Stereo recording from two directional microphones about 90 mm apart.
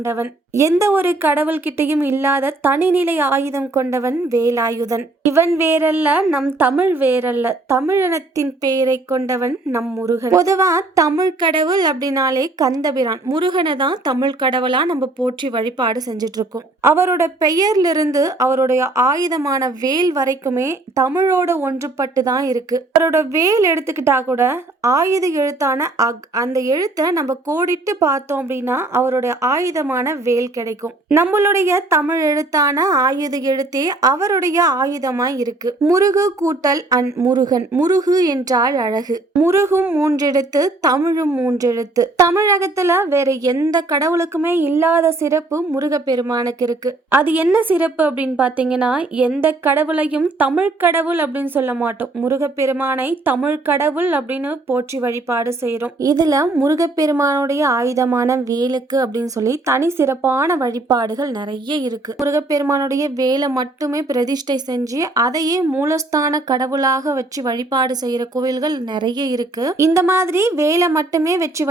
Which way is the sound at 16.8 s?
30° right (ahead or behind).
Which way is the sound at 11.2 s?
55° right (ahead or behind).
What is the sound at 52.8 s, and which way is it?
Speech, 25° right (ahead or behind).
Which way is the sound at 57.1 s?
30° right (ahead or behind).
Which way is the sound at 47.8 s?
20° right (ahead or behind).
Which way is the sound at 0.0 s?
30° right (ahead or behind).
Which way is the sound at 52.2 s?
35° right (ahead or behind).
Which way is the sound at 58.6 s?
45° right (ahead or behind).